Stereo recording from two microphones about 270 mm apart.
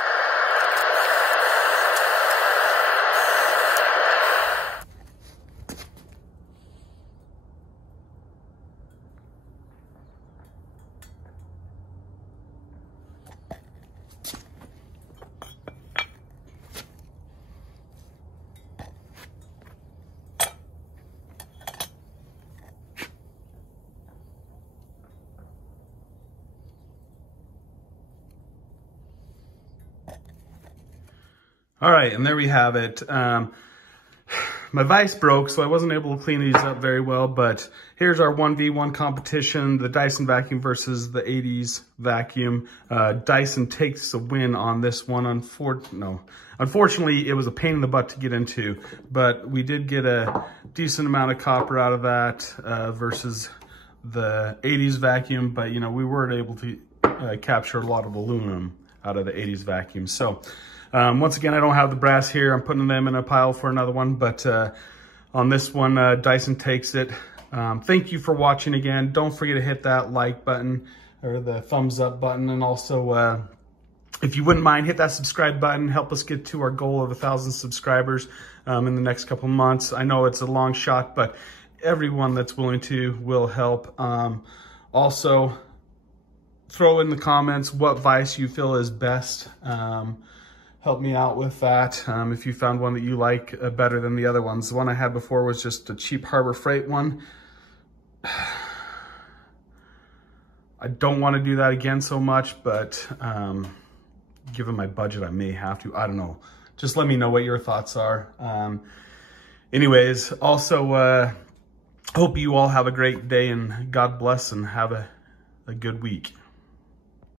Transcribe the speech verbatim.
All right, and there we have it. Um, my vise broke, so I wasn't able to clean these up very well, but here's our one v one competition, the Dyson vacuum versus the eighties vacuum. Uh, Dyson takes a win on this one. Unfor- no. Unfortunately, it was a pain in the butt to get into, but we did get a decent amount of copper out of that uh, versus the eighties vacuum, but you know, we weren't able to uh, capture a lot of aluminum out of the eighties vacuum. So Um, once again, I don't have the brass here. I'm putting them in a pile for another one, but uh, on this one, uh, Dyson takes it. Um, thank you for watching again. Don't forget to hit that like button or the thumbs up button. And also, uh, if you wouldn't mind, hit that subscribe button. Help us get to our goal of a thousand subscribers um, in the next couple months. I know it's a long shot, but everyone that's willing to will help. Um, also, throw in the comments what vise you feel is best. Um, Help me out with that. Um, if you found one that you like uh, better than the other ones. The one I had before was just a cheap Harbor Freight one. I don't want to do that again so much, but um, given my budget, I may have to. I don't know. Just let me know what your thoughts are. Um, anyways, also, uh, hope you all have a great day, and God bless, and have a, a good week.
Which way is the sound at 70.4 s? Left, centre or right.
Centre.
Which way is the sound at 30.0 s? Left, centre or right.
Centre.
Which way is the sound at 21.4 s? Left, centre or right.
Centre.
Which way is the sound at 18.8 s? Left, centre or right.
Centre.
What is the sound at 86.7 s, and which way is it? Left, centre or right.
Speech, centre.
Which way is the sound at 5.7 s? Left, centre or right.
Centre.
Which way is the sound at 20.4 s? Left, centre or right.
Centre.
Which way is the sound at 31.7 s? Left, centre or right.
Centre.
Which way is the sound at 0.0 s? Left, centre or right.
Centre.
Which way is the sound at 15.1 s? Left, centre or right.
Centre.